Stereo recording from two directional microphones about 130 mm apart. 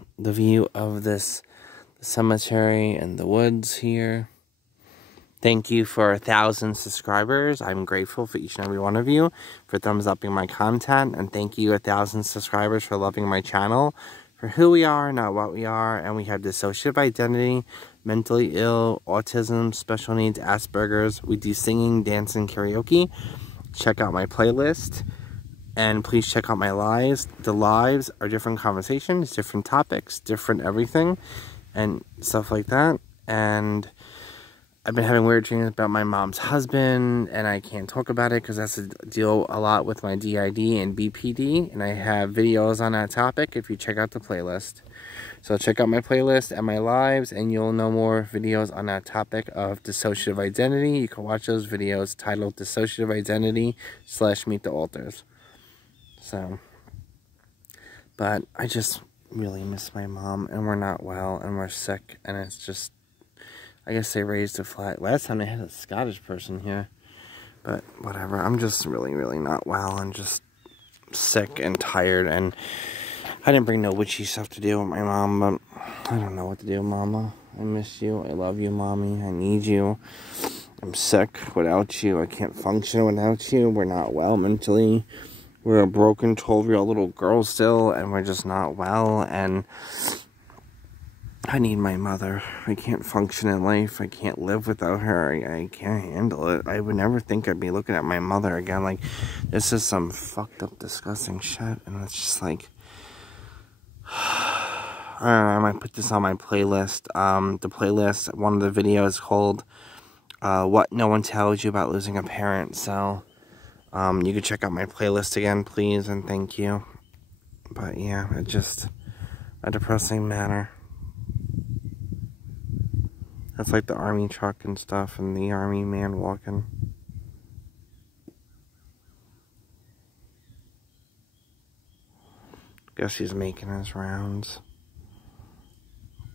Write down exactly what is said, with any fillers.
the view of this cemetery and the woods here. Thank you for a thousand subscribers. I'm grateful for each and every one of you for thumbs upping my content. And thank you a thousand subscribers for loving my channel, for who we are, not what we are. And we have dissociative identity, mentally ill, autism, special needs, Asperger's. We do singing, dancing, karaoke. Check out my playlist. And please check out my lives. The lives are different conversations, different topics, different everything, and stuff like that. And I've been having weird dreams about my mom's husband, and I can't talk about it because that's a deal a lot with my D I D and B P D, and I have videos on that topic if you check out the playlist. So check out my playlist and my lives, and you'll know more videos on that topic of dissociative identity. You can watch those videos titled Dissociative Identity slash Meet the Alters. So, but I just really miss my mom, and we're not well, and we're sick, and it's just, I guess they raised a flag. Last time they had a Scottish person here. But whatever. I'm just really, really not well. I'm just sick and tired. And I didn't bring no witchy stuff to do with my mom. But I don't know what to do, Mama. I miss you. I love you, Mommy. I need you. I'm sick without you. I can't function without you. We're not well mentally. We're a broken twelve-year-old little girl still. And we're just not well. And I need my mother. I can't function in life. I can't live without her. I, I can't handle it. I would never think I'd be looking at my mother again. Like, this is some fucked up, disgusting shit. And it's just like, I don't know, I might put this on my playlist. Um, the playlist, one of the videos called, uh, What No One Tells You About Losing a Parent. So, um, you can check out my playlist again, please, and thank you. But, yeah, it's just a depressing matter. That's like the army truck and stuff, and the army man walking. Guess he's making his rounds.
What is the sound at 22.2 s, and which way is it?
Speech, 25° left (ahead or behind).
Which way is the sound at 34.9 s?
30° left (ahead or behind).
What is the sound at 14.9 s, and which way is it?
Speech, 25° left (ahead or behind).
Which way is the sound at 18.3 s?
45° left (ahead or behind).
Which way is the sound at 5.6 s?
15° left (ahead or behind).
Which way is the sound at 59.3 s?
35° left (ahead or behind).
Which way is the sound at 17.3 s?
35° left (ahead or behind).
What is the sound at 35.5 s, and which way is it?
Speech, 25° left (ahead or behind).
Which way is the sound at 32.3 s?
20° left (ahead or behind).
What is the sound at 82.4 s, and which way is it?
Speech, 30° right (ahead or behind).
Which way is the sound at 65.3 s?
45° left (ahead or behind).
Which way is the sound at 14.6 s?
45° left (ahead or behind).